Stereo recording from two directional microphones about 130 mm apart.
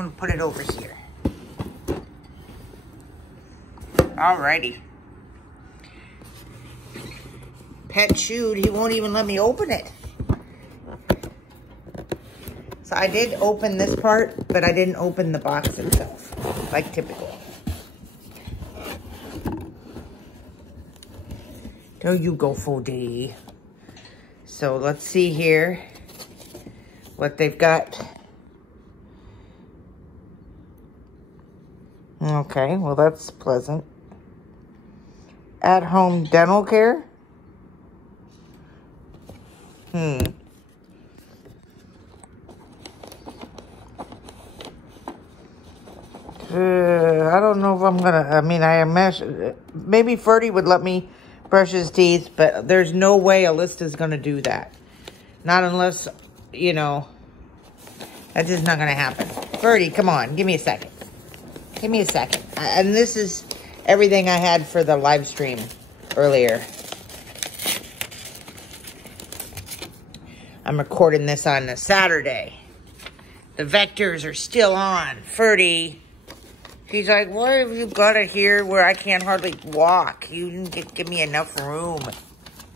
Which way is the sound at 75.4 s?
15° left (ahead or behind).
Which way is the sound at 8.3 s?
25° left (ahead or behind).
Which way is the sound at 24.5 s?
5° left (ahead or behind).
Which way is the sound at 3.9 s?
5° left (ahead or behind).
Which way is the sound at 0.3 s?
30° left (ahead or behind).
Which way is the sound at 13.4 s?
30° left (ahead or behind).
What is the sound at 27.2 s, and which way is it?
Speech, 10° left (ahead or behind).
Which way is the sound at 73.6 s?
5° left (ahead or behind).